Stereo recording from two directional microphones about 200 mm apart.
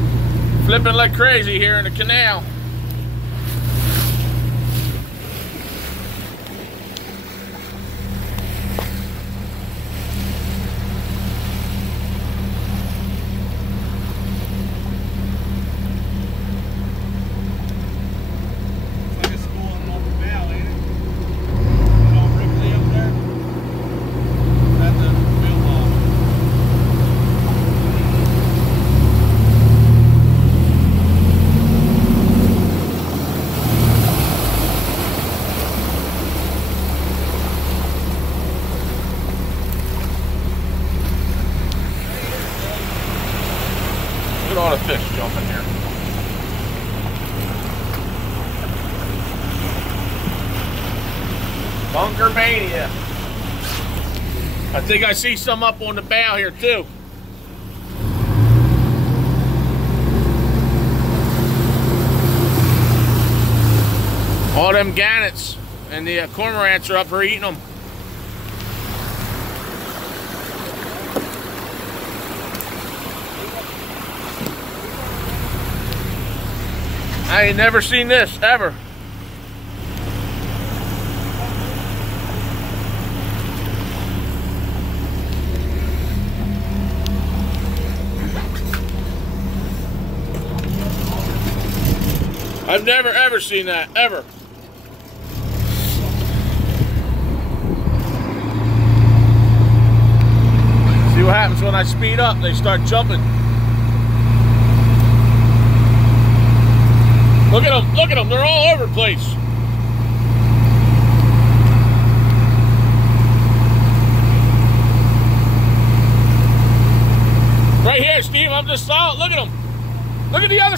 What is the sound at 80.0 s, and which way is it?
Boat, centre (ahead or behind).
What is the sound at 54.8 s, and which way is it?
Speech, 40° left (ahead or behind).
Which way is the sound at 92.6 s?
35° left (ahead or behind).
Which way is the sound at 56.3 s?
45° left (ahead or behind).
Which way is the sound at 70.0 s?
Centre (ahead or behind).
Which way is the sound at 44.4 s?
Centre (ahead or behind).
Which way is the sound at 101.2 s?
15° left (ahead or behind).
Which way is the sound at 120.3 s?
20° left (ahead or behind).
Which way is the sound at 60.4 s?
Centre (ahead or behind).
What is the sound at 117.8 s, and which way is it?
Vehicle, 30° left (ahead or behind).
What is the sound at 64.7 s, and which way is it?
Speech, 50° left (ahead or behind).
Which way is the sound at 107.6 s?
35° left (ahead or behind).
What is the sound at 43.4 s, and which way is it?
Waves, centre (ahead or behind).